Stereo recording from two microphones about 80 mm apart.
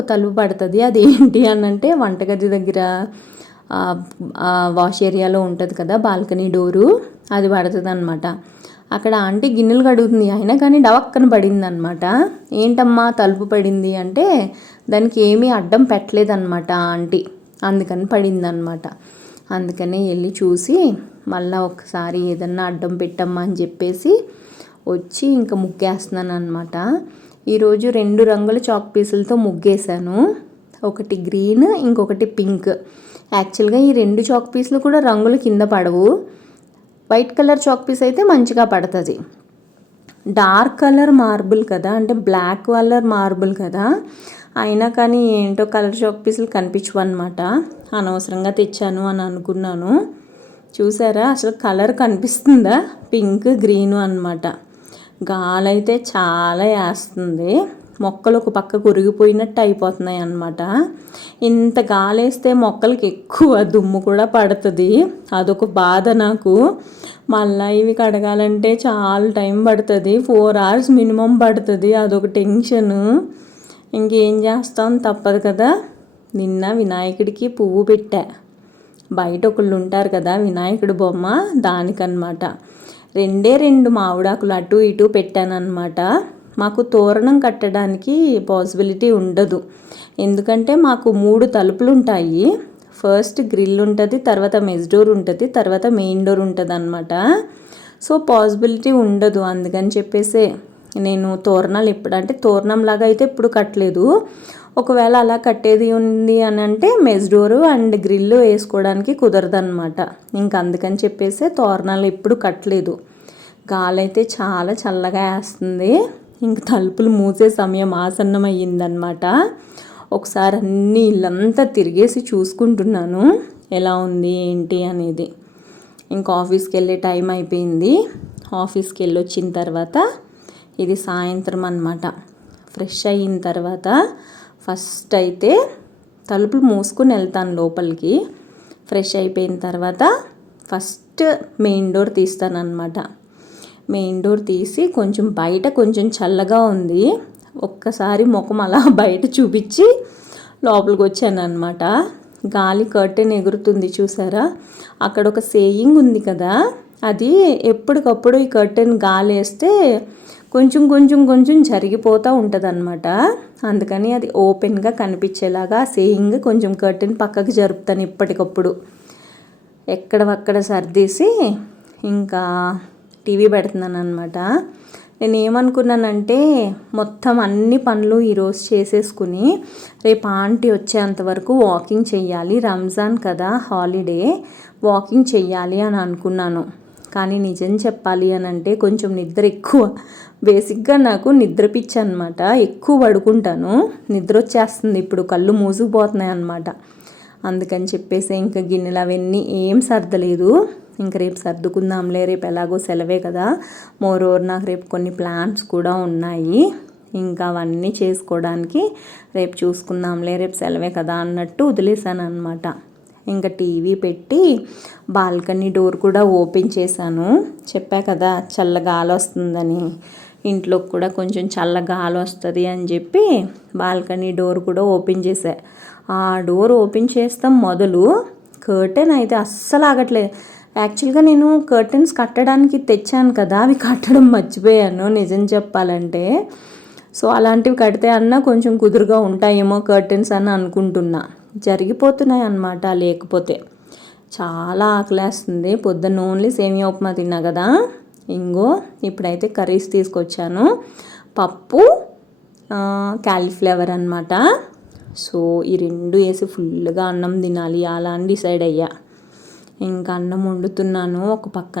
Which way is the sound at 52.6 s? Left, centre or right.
Left.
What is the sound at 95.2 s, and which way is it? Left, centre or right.
A woman's voice, left.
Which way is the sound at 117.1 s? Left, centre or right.
Left.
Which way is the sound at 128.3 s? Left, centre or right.
Left.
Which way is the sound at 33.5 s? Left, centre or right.
Left.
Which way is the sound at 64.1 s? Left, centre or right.
Left.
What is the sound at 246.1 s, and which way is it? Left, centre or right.
Speech, left.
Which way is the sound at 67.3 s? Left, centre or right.
Left.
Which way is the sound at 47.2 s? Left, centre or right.
Left.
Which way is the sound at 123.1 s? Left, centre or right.
Left.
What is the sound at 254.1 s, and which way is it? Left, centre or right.
Speech, left.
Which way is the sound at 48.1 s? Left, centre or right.
Left.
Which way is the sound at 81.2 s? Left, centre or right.
Left.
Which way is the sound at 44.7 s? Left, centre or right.
Left.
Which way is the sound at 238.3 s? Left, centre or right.
Left.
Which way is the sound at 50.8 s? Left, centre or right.
Left.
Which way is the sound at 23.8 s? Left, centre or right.
Left.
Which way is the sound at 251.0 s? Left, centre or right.
Left.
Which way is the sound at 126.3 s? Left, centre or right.
Left.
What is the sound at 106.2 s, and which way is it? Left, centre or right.
A woman's voice, left.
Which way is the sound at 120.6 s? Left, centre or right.
Left.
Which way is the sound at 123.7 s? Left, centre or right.
Left.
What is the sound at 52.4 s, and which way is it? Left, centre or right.
A woman's voice, left.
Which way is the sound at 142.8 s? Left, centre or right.
Left.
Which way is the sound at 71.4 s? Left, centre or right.
Left.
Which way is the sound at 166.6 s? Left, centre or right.
Left.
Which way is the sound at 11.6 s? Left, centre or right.
Left.